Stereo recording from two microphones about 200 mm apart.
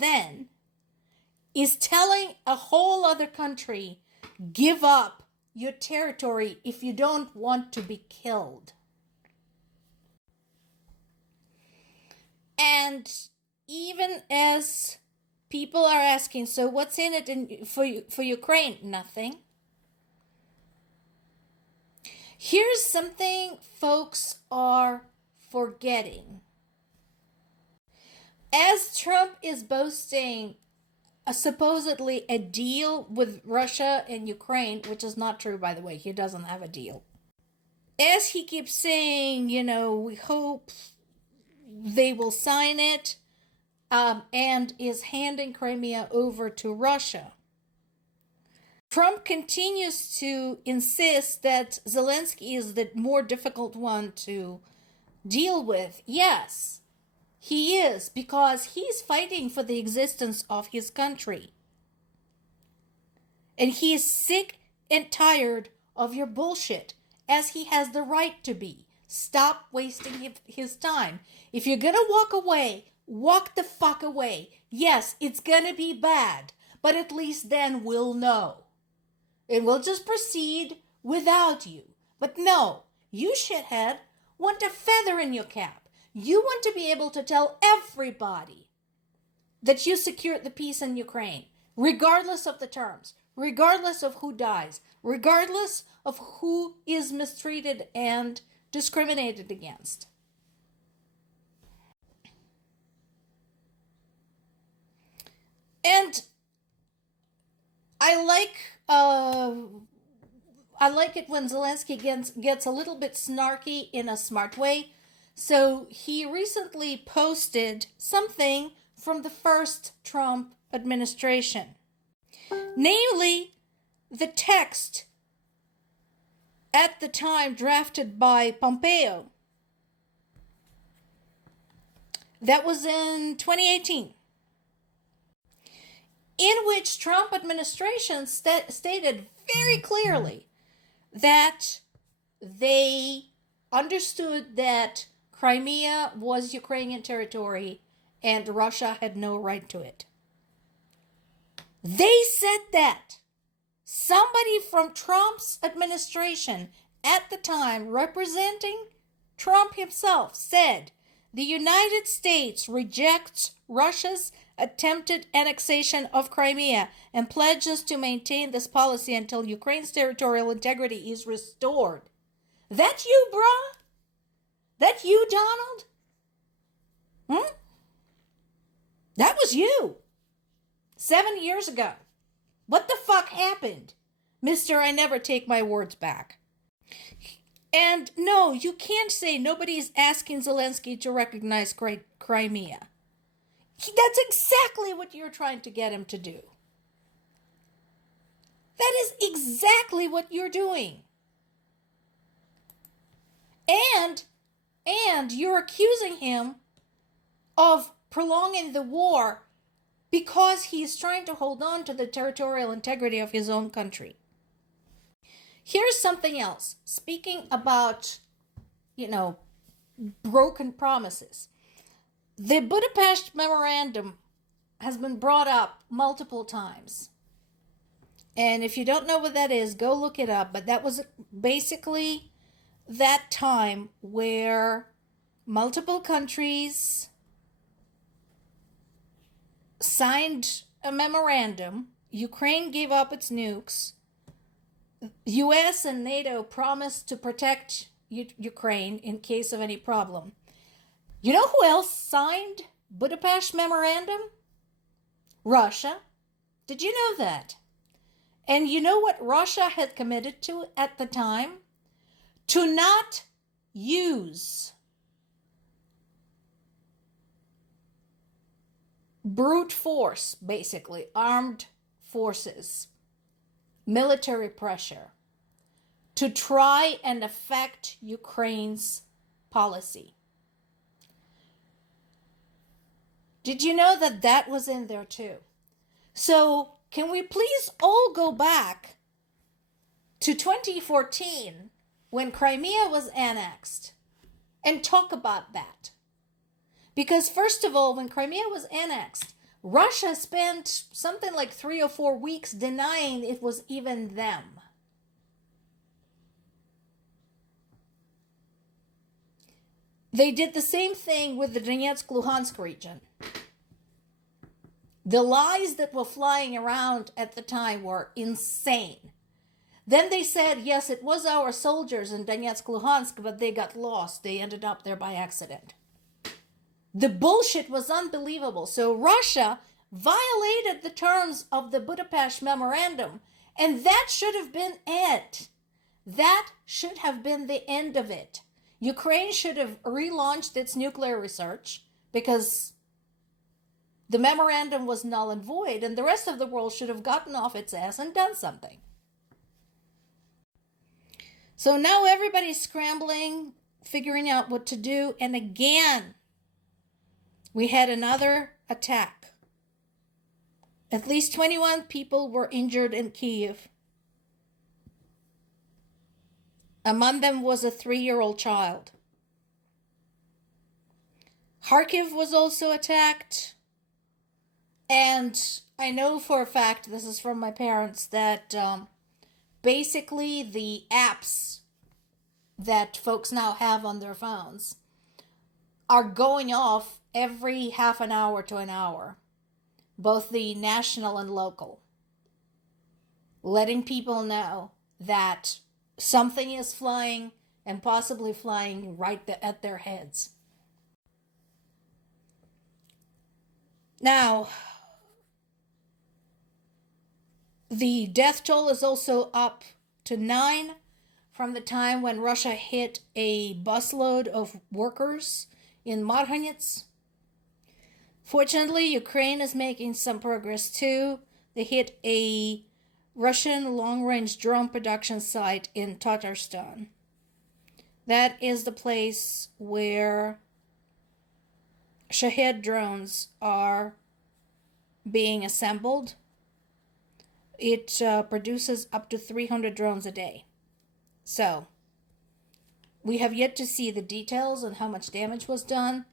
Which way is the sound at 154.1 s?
25° right (ahead or behind).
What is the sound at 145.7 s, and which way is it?
A woman's voice, 40° right (ahead or behind).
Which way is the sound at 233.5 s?
40° right (ahead or behind).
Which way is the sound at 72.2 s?
15° right (ahead or behind).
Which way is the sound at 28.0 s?
20° right (ahead or behind).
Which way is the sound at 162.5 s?
40° right (ahead or behind).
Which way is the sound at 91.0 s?
25° right (ahead or behind).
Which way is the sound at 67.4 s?
40° right (ahead or behind).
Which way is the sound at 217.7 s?
35° right (ahead or behind).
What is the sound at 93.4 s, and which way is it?
A woman's voice, 35° right (ahead or behind).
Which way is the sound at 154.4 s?
40° right (ahead or behind).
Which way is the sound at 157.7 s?
40° right (ahead or behind).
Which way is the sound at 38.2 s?
40° right (ahead or behind).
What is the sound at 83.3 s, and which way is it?
A woman's voice, 15° right (ahead or behind).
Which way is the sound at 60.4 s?
40° right (ahead or behind).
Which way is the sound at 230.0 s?
40° right (ahead or behind).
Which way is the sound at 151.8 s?
40° right (ahead or behind).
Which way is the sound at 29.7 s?
20° right (ahead or behind).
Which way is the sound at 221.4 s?
40° right (ahead or behind).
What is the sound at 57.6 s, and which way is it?
Speech, 40° right (ahead or behind).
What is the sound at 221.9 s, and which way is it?
Speech, 25° right (ahead or behind).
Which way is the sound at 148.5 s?
40° right (ahead or behind).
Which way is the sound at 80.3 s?
35° right (ahead or behind).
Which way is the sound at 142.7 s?
20° right (ahead or behind).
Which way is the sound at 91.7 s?
35° right (ahead or behind).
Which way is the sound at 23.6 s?
40° right (ahead or behind).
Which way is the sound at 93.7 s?
15° right (ahead or behind).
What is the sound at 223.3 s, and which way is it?
Speech, 40° right (ahead or behind).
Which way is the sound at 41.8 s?
40° right (ahead or behind).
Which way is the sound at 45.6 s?
40° right (ahead or behind).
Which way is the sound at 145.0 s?
40° right (ahead or behind).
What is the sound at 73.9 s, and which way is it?
Speech, 20° right (ahead or behind).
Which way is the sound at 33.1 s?
40° right (ahead or behind).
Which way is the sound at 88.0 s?
35° right (ahead or behind).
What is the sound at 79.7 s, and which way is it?
Speech, 20° right (ahead or behind).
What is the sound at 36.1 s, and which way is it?
A woman's voice, 20° right (ahead or behind).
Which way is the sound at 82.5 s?
15° right (ahead or behind).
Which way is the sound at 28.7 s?
40° right (ahead or behind).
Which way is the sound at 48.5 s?
45° right (ahead or behind).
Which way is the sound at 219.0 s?
20° right (ahead or behind).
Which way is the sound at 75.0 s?
35° right (ahead or behind).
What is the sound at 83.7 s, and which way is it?
A woman's voice, 35° right (ahead or behind).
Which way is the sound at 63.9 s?
45° right (ahead or behind).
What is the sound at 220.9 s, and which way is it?
A woman's voice, 20° right (ahead or behind).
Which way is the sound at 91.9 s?
15° right (ahead or behind).